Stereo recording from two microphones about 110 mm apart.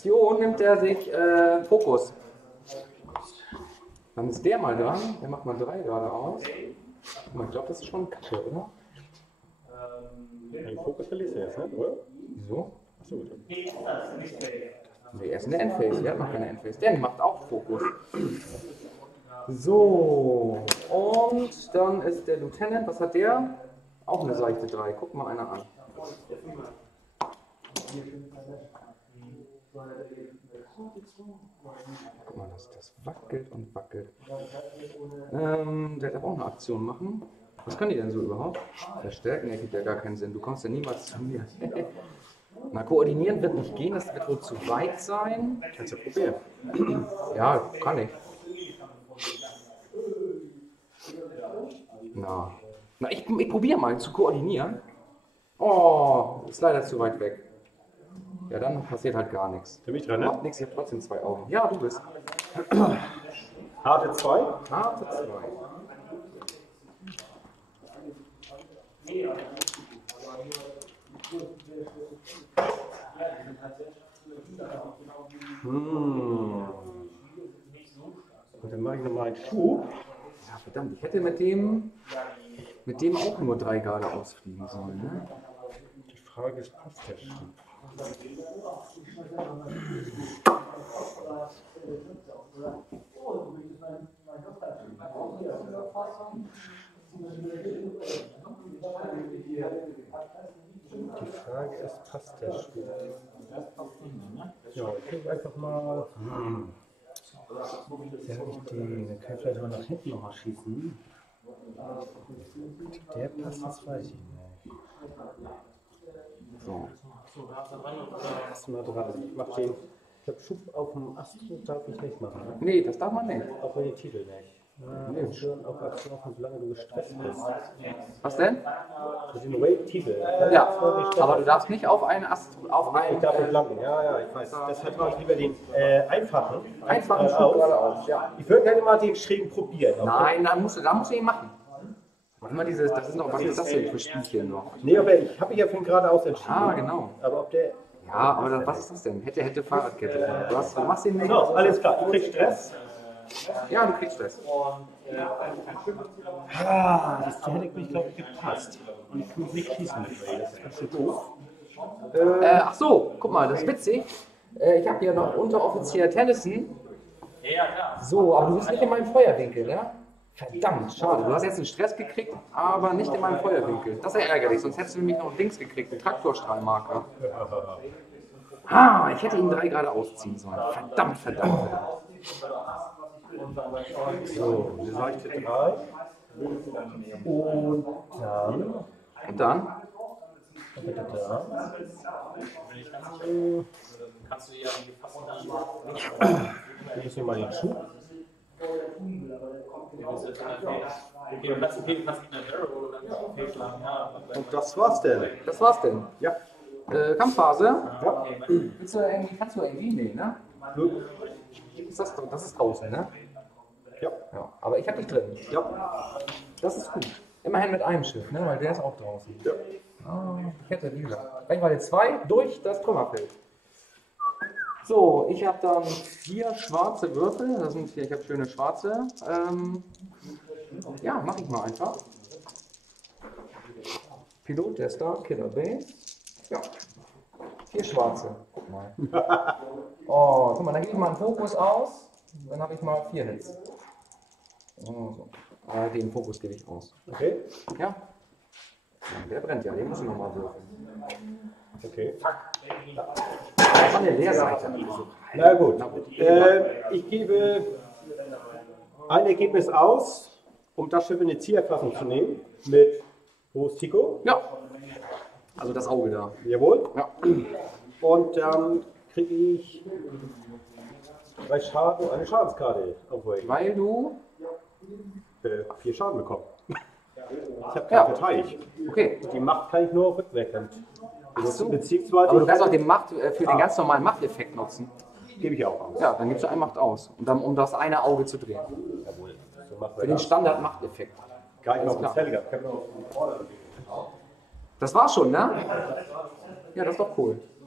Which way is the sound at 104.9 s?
Centre (ahead or behind).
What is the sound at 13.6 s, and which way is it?
Speech, 30° left (ahead or behind).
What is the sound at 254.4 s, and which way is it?
Speech, 25° right (ahead or behind).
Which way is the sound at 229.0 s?
Centre (ahead or behind).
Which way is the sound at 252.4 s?
25° right (ahead or behind).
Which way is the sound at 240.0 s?
30° right (ahead or behind).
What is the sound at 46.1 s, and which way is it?
Speech, centre (ahead or behind).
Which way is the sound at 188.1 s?
20° left (ahead or behind).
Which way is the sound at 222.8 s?
25° left (ahead or behind).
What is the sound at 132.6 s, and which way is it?
Speech, 20° left (ahead or behind).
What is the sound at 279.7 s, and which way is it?
Speech, 15° left (ahead or behind).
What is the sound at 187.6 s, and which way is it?
A man's voice, centre (ahead or behind).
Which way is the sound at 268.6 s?
Centre (ahead or behind).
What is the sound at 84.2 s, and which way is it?
Speech, 15° left (ahead or behind).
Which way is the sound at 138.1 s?
25° left (ahead or behind).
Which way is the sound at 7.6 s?
5° left (ahead or behind).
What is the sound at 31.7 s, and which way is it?
Speech, 30° left (ahead or behind).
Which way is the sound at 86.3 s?
Centre (ahead or behind).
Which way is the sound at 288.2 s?
25° right (ahead or behind).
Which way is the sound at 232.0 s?
20° right (ahead or behind).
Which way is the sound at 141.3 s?
10° left (ahead or behind).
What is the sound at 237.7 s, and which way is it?
Speech, 30° right (ahead or behind).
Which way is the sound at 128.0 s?
5° left (ahead or behind).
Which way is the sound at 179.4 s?
10° left (ahead or behind).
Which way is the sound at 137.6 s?
25° left (ahead or behind).